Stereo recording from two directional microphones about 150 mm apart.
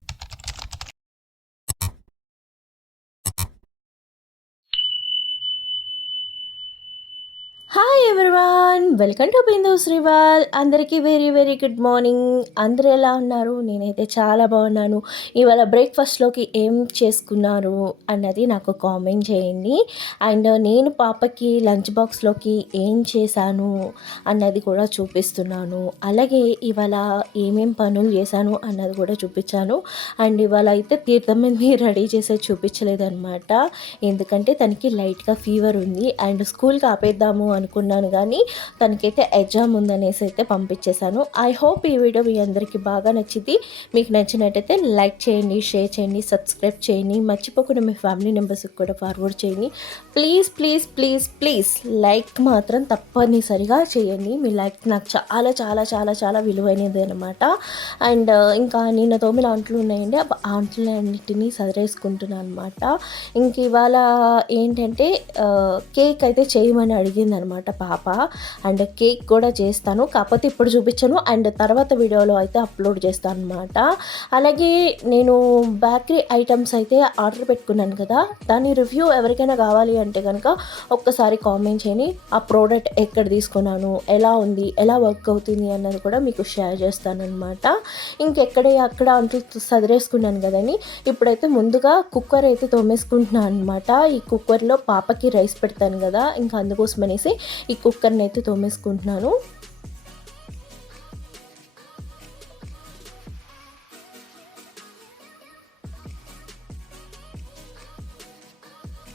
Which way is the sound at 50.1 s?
30° left (ahead or behind).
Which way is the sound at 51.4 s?
45° left (ahead or behind).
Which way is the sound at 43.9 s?
45° left (ahead or behind).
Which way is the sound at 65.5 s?
30° left (ahead or behind).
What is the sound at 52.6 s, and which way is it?
A woman's voice, 30° left (ahead or behind).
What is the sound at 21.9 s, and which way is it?
A woman's voice, 40° left (ahead or behind).